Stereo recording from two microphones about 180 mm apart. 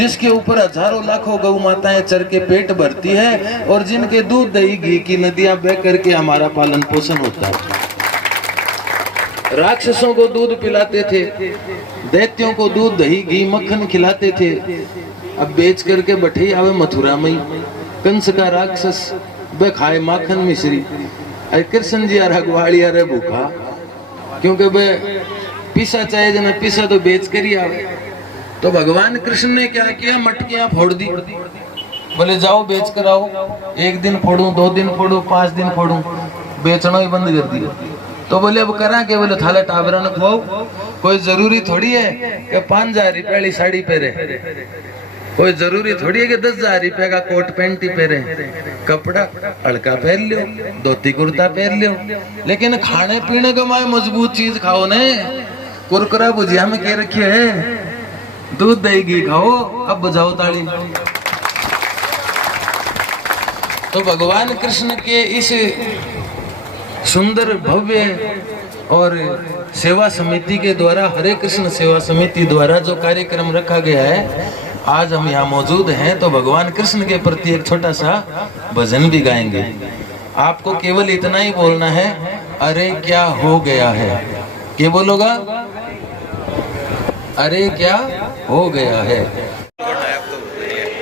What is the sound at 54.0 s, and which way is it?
Speech, 40° right (ahead or behind).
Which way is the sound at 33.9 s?
15° left (ahead or behind).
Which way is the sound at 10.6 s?
70° left (ahead or behind).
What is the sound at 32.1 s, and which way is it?
A man's voice, 35° left (ahead or behind).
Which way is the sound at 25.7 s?
60° left (ahead or behind).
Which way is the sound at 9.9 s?
35° left (ahead or behind).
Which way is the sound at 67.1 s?
55° left (ahead or behind).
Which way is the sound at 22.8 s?
65° left (ahead or behind).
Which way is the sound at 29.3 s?
60° left (ahead or behind).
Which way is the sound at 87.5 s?
5° left (ahead or behind).